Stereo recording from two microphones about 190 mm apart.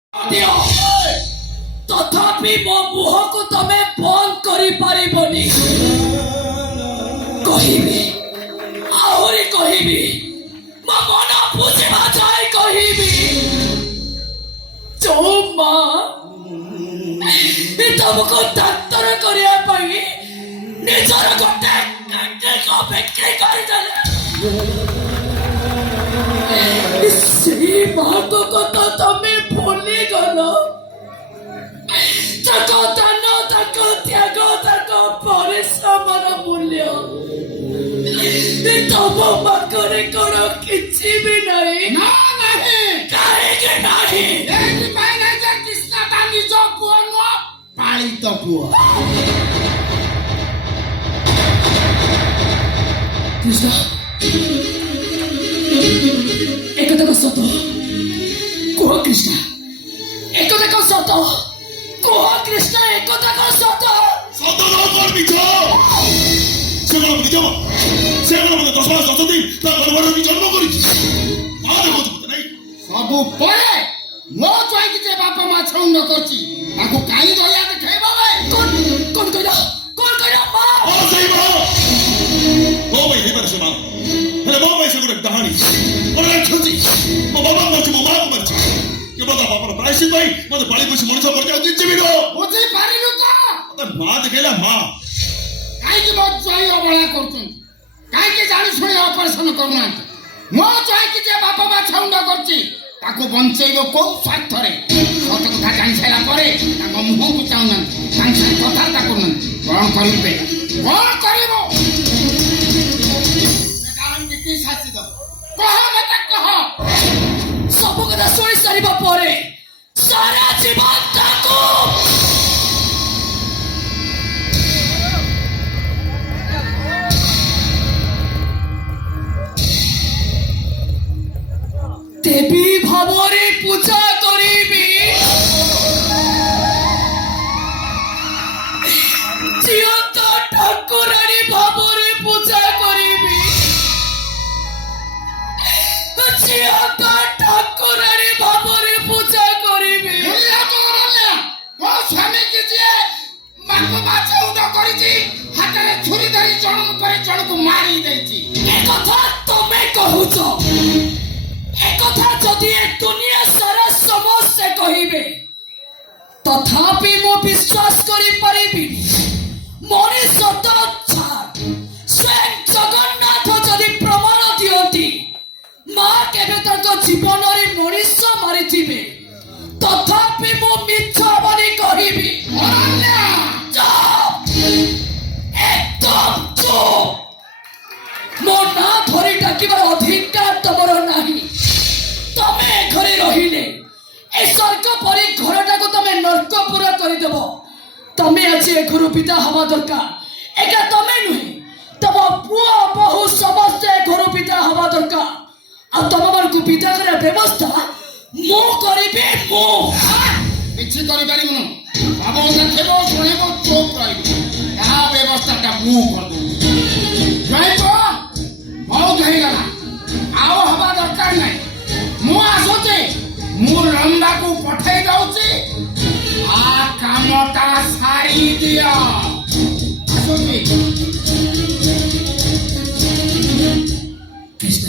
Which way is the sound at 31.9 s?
65° right (ahead or behind).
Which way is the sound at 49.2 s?
65° right (ahead or behind).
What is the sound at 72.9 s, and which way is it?
Speech, 65° right (ahead or behind).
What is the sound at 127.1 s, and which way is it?
Music, 60° right (ahead or behind).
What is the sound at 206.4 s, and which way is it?
Speech, 65° right (ahead or behind).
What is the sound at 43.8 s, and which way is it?
Music, 70° right (ahead or behind).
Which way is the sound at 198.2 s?
65° right (ahead or behind).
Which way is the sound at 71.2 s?
65° right (ahead or behind).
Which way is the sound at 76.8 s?
60° right (ahead or behind).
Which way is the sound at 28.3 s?
70° right (ahead or behind).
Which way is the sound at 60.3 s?
60° right (ahead or behind).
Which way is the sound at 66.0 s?
65° right (ahead or behind).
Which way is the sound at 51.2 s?
70° right (ahead or behind).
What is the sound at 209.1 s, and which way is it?
Speech, 65° right (ahead or behind).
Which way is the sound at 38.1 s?
65° right (ahead or behind).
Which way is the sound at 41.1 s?
65° right (ahead or behind).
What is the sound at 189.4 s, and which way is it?
Music, 60° right (ahead or behind).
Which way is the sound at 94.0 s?
65° right (ahead or behind).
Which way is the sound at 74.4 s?
60° right (ahead or behind).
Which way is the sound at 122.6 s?
60° right (ahead or behind).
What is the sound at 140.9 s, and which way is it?
Music, 60° right (ahead or behind).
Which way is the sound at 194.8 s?
65° right (ahead or behind).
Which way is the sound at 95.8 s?
60° right (ahead or behind).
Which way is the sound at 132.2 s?
60° right (ahead or behind).